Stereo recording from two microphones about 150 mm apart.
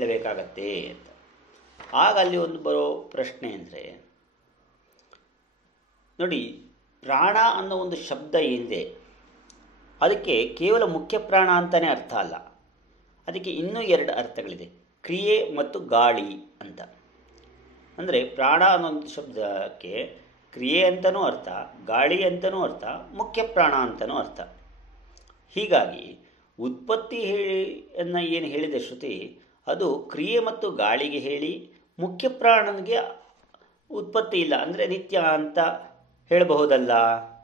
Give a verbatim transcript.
ಬೇಕಾಗತ್ತೆ ಅಂತ. ಆಗ ಅಲ್ಲಿ ಒಂದು ಬರೋ ಪ್ರಶ್ನೆ ಅಂದರೆ, ನೋಡಿ, ಪ್ರಾಣ ಅನ್ನೋ ಒಂದು ಶಬ್ದ ಏನಿದೆ ಅದಕ್ಕೆ ಕೇವಲ ಮುಖ್ಯ ಪ್ರಾಣ ಅಂತಲೇ ಅರ್ಥ ಅಲ್ಲ, ಅದಕ್ಕೆ ಇನ್ನೂ ಎರಡು ಅರ್ಥಗಳಿದೆ, ಕ್ರಿಯೆ ಮತ್ತು ಗಾಳಿ ಅಂತ. ಅಂದರೆ ಪ್ರಾಣ ಅನ್ನೋ ಒಂದು ಶಬ್ದಕ್ಕೆ ಕ್ರಿಯೆ ಅಂತಲೂ ಅರ್ಥ, ಗಾಳಿ ಅಂತಲೂ ಅರ್ಥ, ಮುಖ್ಯ ಪ್ರಾಣ ಅಂತಲೂ ಅರ್ಥ. ಹೀಗಾಗಿ ಉತ್ಪತ್ತಿ ಹೇಳಿ ಏನು ಹೇಳಿದೆ ಶ್ರುತಿ, ಅದು ಕ್ರಿಯೆ ಮತ್ತು ಗಾಳಿಗೆ ಹೇಳಿ ಮುಖ್ಯ ಪ್ರಾಣನಿಗೆ ಉತ್ಪತ್ತಿ ಇಲ್ಲ ಅಂದರೆ ನಿತ್ಯ ಅಂತ ಹೇಳಬಹುದಲ್ಲ.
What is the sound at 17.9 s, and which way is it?
A man's voice, 45° left (ahead or behind).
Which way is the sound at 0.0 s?
55° left (ahead or behind).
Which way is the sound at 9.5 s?
40° left (ahead or behind).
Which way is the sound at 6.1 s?
45° left (ahead or behind).